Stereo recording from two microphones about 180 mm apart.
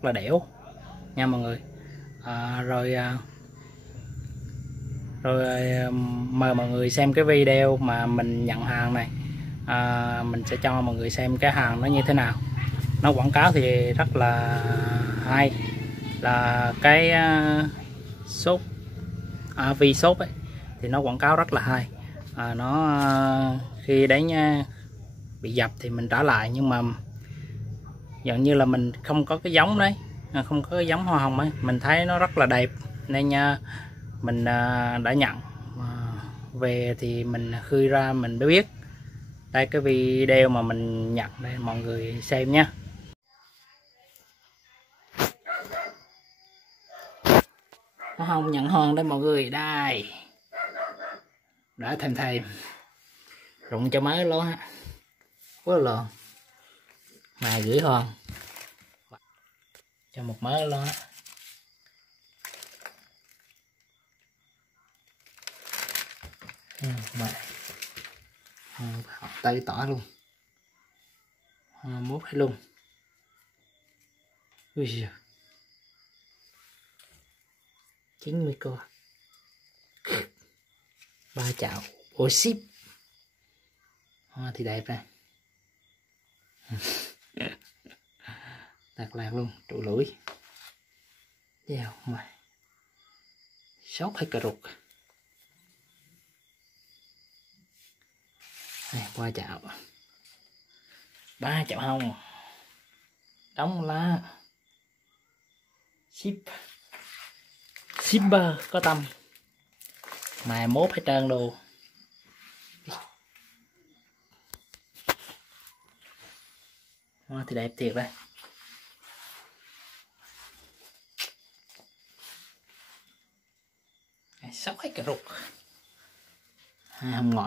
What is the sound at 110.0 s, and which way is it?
Speech, centre (ahead or behind).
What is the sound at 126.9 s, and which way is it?
Speech, 15° right (ahead or behind).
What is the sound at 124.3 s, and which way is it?
Speech, centre (ahead or behind).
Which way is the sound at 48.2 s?
30° right (ahead or behind).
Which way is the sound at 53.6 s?
10° right (ahead or behind).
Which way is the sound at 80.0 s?
25° right (ahead or behind).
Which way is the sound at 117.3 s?
Centre (ahead or behind).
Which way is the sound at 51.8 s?
10° right (ahead or behind).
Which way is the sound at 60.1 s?
10° right (ahead or behind).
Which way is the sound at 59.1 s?
5° right (ahead or behind).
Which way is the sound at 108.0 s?
10° left (ahead or behind).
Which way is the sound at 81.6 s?
15° right (ahead or behind).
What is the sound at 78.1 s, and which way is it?
Speech, 20° right (ahead or behind).